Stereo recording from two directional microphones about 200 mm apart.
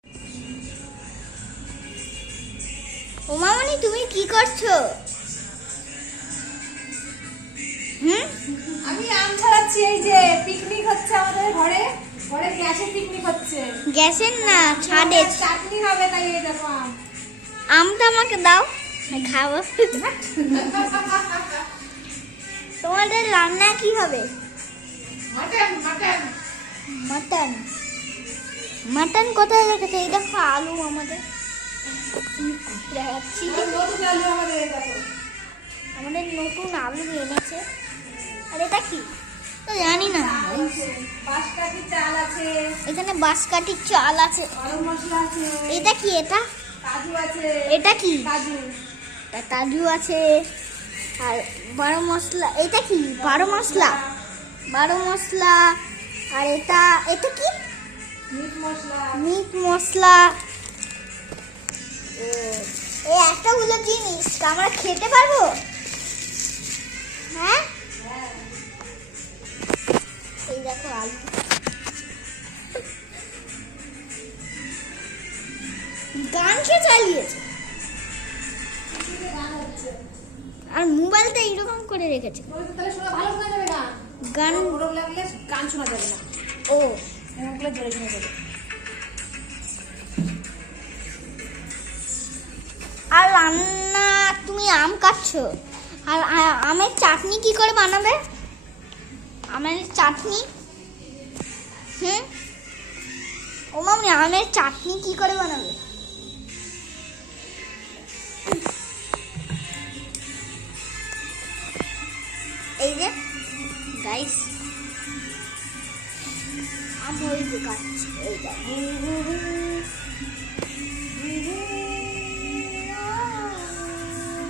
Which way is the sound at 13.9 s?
Centre (ahead or behind).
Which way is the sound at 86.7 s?
40° left (ahead or behind).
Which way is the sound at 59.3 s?
15° right (ahead or behind).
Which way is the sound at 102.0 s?
Centre (ahead or behind).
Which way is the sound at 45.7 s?
Centre (ahead or behind).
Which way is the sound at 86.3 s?
25° left (ahead or behind).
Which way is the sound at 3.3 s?
5° right (ahead or behind).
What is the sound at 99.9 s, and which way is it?
A woman's voice, 20° right (ahead or behind).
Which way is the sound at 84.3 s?
40° left (ahead or behind).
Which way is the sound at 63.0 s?
20° left (ahead or behind).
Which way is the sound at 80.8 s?
50° left (ahead or behind).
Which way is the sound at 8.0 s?
Centre (ahead or behind).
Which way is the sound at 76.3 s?
30° left (ahead or behind).